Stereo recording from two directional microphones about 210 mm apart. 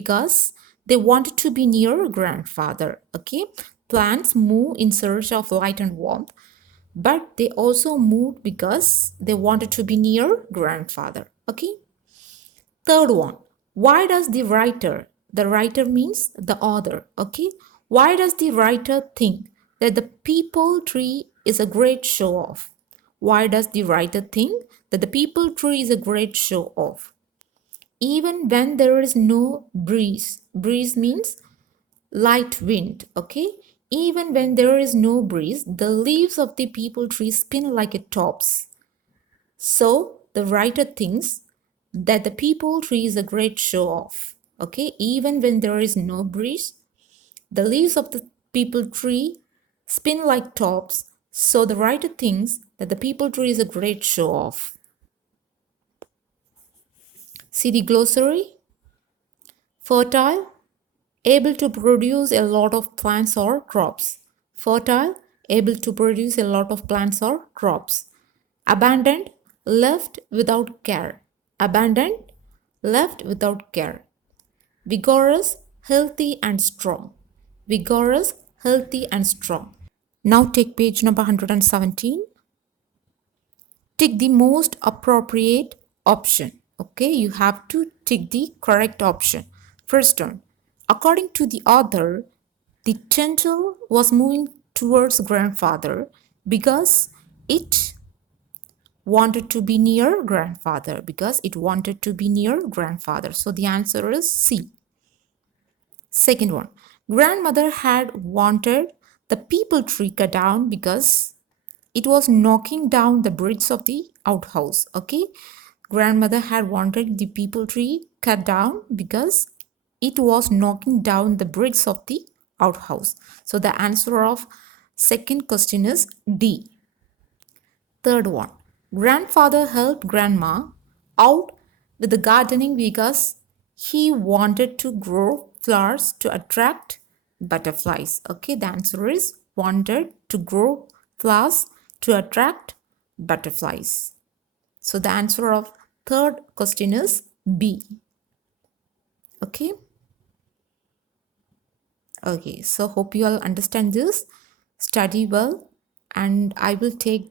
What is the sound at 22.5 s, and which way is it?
A woman's voice, 40° right (ahead or behind).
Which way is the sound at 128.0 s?
45° right (ahead or behind).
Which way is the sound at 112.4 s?
45° right (ahead or behind).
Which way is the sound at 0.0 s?
40° right (ahead or behind).